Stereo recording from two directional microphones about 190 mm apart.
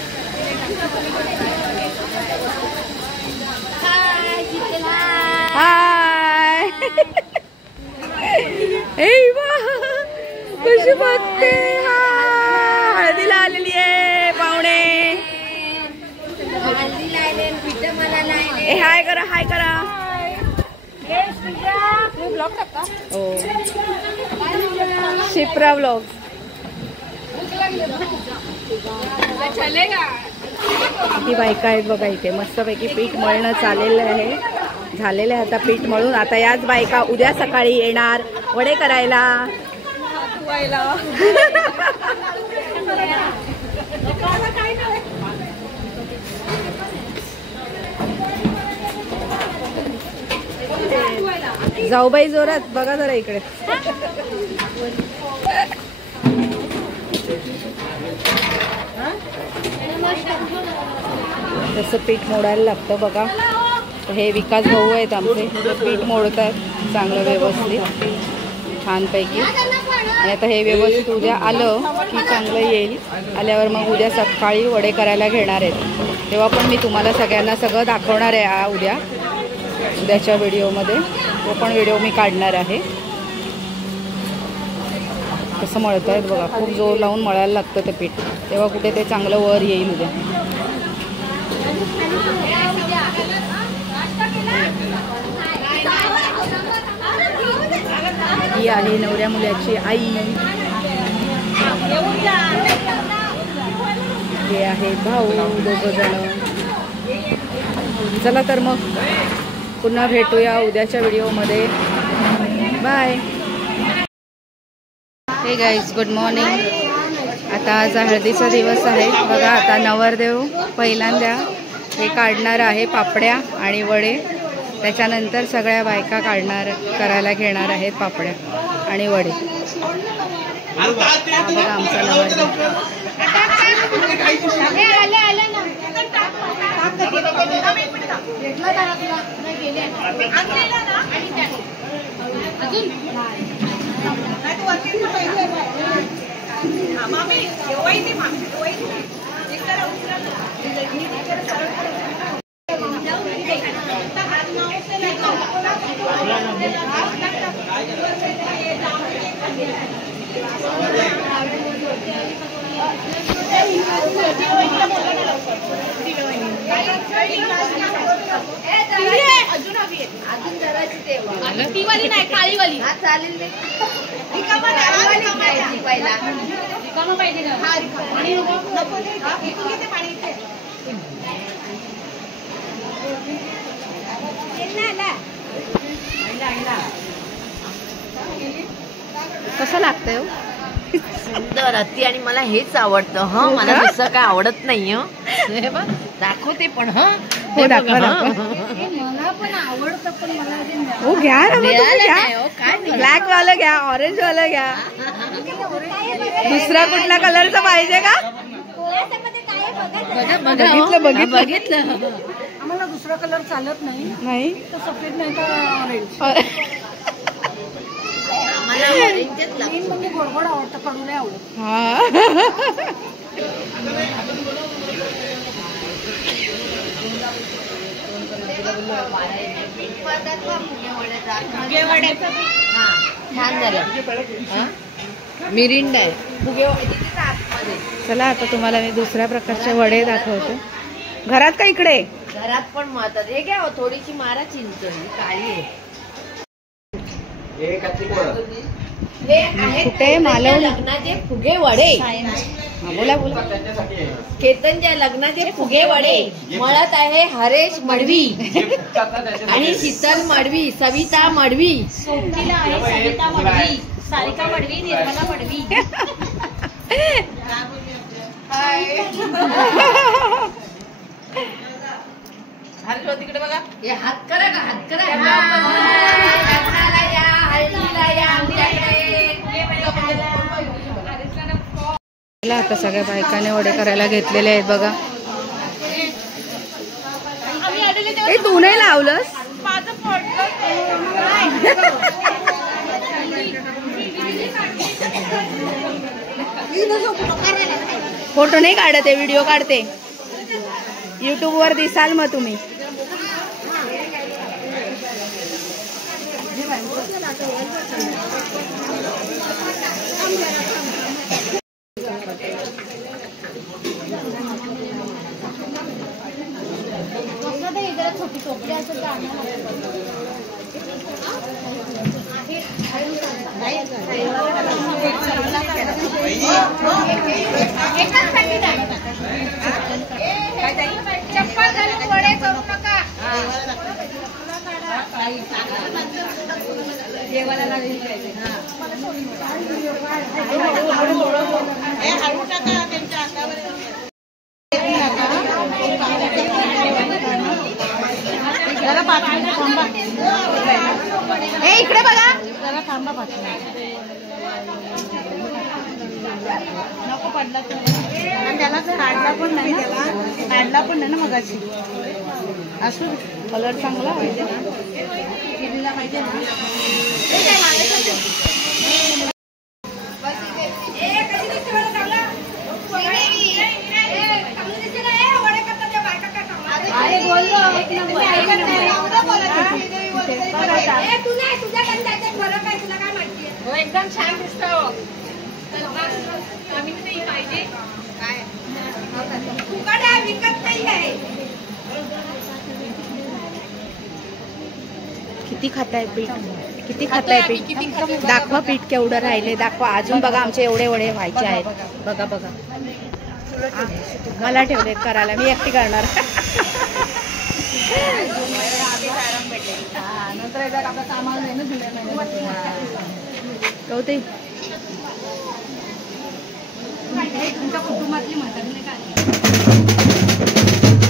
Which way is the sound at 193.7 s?
Centre (ahead or behind).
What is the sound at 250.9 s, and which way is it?
A woman's voice, 30° right (ahead or behind).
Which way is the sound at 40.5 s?
Centre (ahead or behind).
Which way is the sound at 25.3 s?
10° right (ahead or behind).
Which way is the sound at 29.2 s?
5° left (ahead or behind).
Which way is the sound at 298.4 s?
Centre (ahead or behind).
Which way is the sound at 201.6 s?
50° left (ahead or behind).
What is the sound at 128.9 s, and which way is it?
A woman's voice, centre (ahead or behind).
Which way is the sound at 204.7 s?
55° left (ahead or behind).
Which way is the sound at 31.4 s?
5° right (ahead or behind).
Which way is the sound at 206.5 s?
Centre (ahead or behind).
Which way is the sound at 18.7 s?
Centre (ahead or behind).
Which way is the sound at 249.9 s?
Centre (ahead or behind).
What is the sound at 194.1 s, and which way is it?
Speech, 20° left (ahead or behind).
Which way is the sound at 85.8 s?
Centre (ahead or behind).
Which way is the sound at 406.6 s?
Centre (ahead or behind).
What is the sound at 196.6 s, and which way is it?
Speech, 50° left (ahead or behind).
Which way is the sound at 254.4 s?
35° right (ahead or behind).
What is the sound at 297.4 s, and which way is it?
Chatter, 45° left (ahead or behind).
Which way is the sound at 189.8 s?
5° right (ahead or behind).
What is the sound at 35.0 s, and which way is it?
A woman's voice, 5° right (ahead or behind).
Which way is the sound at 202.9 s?
5° left (ahead or behind).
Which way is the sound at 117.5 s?
Centre (ahead or behind).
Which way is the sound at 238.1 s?
Centre (ahead or behind).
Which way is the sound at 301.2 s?
10° left (ahead or behind).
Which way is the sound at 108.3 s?
Centre (ahead or behind).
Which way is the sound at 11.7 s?
Centre (ahead or behind).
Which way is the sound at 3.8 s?
30° right (ahead or behind).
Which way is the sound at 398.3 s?
Centre (ahead or behind).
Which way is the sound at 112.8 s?
Centre (ahead or behind).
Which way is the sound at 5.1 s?
5° right (ahead or behind).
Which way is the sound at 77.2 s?
Centre (ahead or behind).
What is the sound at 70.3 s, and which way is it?
Speech, centre (ahead or behind).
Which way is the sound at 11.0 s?
20° left (ahead or behind).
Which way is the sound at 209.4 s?
20° right (ahead or behind).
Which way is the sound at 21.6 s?
10° right (ahead or behind).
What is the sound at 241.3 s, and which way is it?
A woman's voice, 10° left (ahead or behind).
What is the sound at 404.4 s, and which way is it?
A woman's voice, centre (ahead or behind).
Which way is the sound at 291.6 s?
15° left (ahead or behind).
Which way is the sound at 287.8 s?
20° left (ahead or behind).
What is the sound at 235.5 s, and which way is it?
A woman's voice, 50° left (ahead or behind).